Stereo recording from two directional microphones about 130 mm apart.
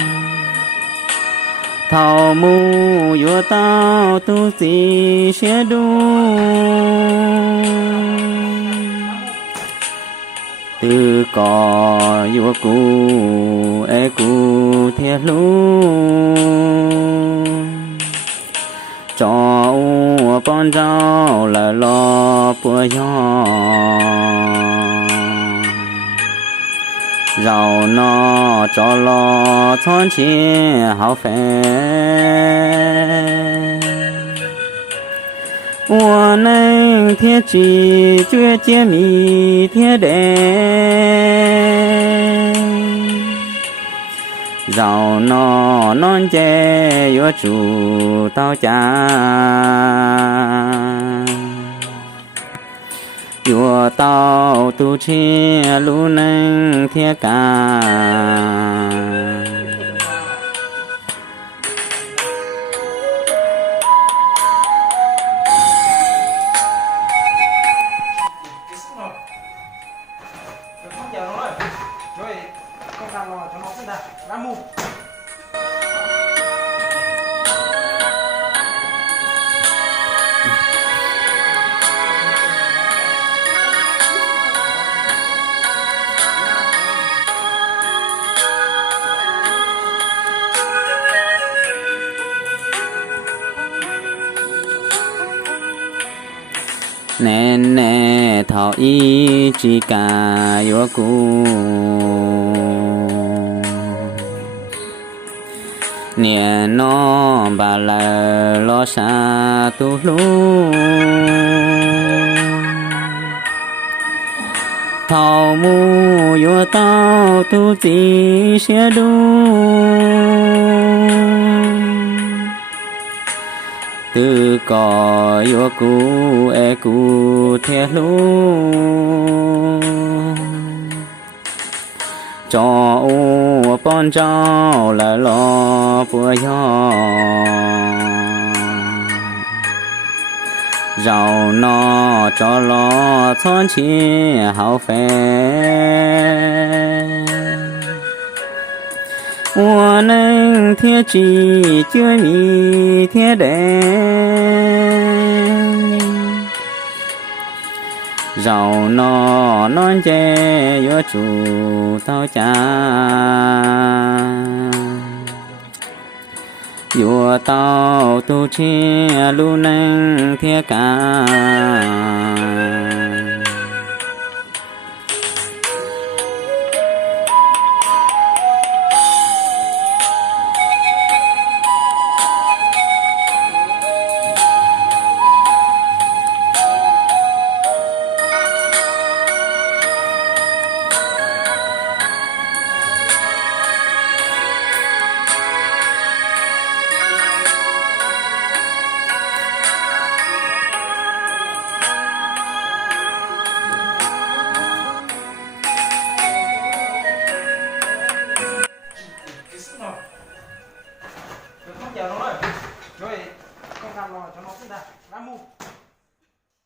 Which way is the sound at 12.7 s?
40° right (ahead or behind).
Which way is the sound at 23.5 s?
50° right (ahead or behind).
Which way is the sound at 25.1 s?
50° left (ahead or behind).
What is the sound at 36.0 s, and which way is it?
Mantra, 30° right (ahead or behind).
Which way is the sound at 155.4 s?
25° left (ahead or behind).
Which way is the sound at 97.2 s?
50° right (ahead or behind).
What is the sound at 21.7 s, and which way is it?
Mantra, 30° right (ahead or behind).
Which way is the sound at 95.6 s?
10° right (ahead or behind).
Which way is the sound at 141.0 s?
30° right (ahead or behind).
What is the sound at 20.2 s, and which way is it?
Music, 30° right (ahead or behind).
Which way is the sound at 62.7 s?
60° right (ahead or behind).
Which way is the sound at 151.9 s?
30° right (ahead or behind).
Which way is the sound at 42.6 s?
50° left (ahead or behind).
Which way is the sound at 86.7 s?
35° right (ahead or behind).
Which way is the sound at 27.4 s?
30° right (ahead or behind).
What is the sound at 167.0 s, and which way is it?
Mantra, 35° right (ahead or behind).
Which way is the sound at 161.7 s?
40° right (ahead or behind).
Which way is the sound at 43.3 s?
50° left (ahead or behind).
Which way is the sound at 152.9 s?
25° right (ahead or behind).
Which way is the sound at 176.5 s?
65° right (ahead or behind).